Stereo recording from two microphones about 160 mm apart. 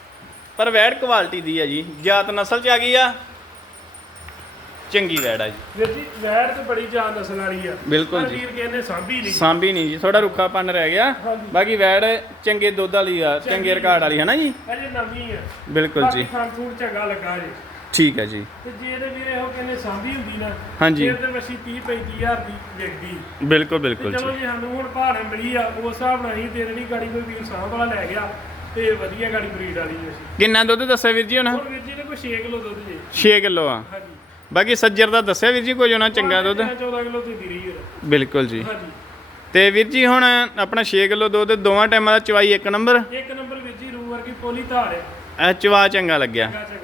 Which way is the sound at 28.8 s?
45° right (ahead or behind).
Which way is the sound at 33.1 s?
10° left (ahead or behind).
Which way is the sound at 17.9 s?
20° right (ahead or behind).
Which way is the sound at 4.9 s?
Centre (ahead or behind).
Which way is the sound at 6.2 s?
25° right (ahead or behind).